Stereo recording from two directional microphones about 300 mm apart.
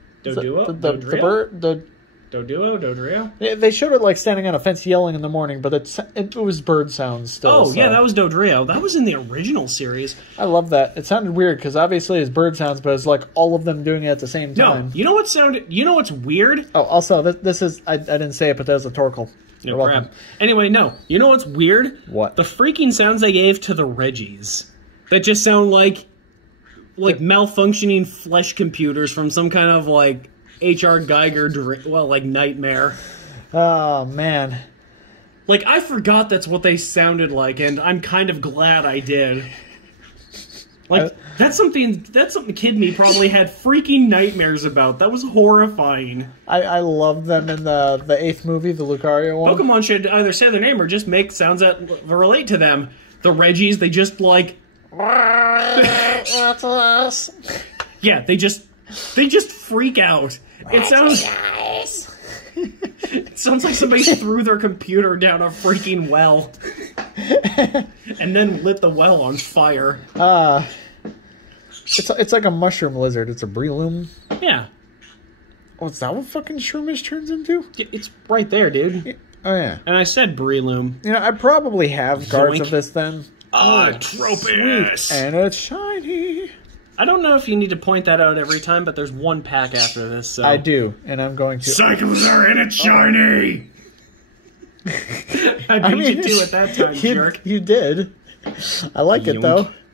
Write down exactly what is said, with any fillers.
Doduo? The, the, the bird, the Doduo, Dodrio? They showed it like standing on a fence yelling in the morning, but it, it was bird sounds still. Oh, so. Yeah, that was Dodrio. That was in the original series. I love that. It sounded weird because obviously it's bird sounds, but it's like all of them doing it at the same time. No, you know what sounded, you know what's weird? Oh, also, this, this is, I, I didn't say it, but that was a Torkoal. No You're crap. Welcome. Anyway, no, you know what's weird? What? The freaking sounds they gave to the Reggies. That just sound like... like malfunctioning flesh computers from some kind of like H R Geiger, well, like nightmare. Oh man, like I forgot that's what they sounded like, and I'm kind of glad I did. Like I, that's something that's something Kid Me probably had freaking nightmares about. That was horrifying. I I love them in the the eighth movie, the Lucario one. Pokemon should either say their name or just make sounds that relate to them. The Reggies, they just like. Yeah, they just they just freak out. It sounds It sounds like somebody threw their computer down a freaking well and then lit the well on fire. Uh it's it's like a mushroom lizard. It's a Breloom. Yeah. Oh, is that what fucking Shroomish turns into? It's right there, dude. It, oh yeah. And I said Breloom. You know, I probably have cards Zoink. of this then. Ah, oh, Tropius! And it's shiny. I don't know if you need to point that out every time, but there's one pack after this, so... I do, and I'm going to... Cyclizar, and it's shiny! Oh. I beat I mean, you to it that time, you, jerk. You did. I like Yoink. it, though.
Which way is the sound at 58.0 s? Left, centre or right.
Right.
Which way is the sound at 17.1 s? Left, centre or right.
Centre.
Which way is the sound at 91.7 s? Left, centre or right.
Right.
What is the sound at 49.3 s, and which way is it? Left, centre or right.
Speech, right.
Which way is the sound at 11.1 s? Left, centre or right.
Left.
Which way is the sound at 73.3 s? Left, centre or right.
Left.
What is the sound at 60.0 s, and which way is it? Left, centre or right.
Speech, right.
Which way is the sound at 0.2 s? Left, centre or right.
Right.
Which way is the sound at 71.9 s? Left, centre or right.
Centre.